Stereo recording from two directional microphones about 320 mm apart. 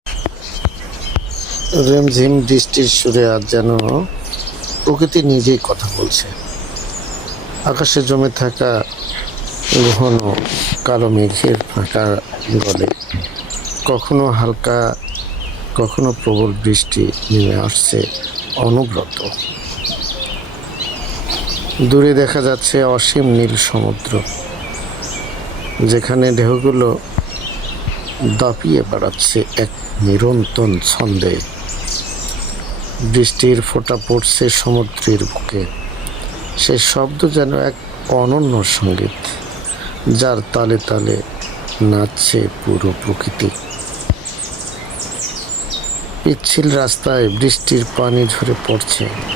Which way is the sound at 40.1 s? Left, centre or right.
Centre.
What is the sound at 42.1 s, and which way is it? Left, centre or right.
Speech, centre.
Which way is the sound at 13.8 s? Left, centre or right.
Right.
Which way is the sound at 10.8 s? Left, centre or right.
Centre.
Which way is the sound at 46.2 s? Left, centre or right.
Centre.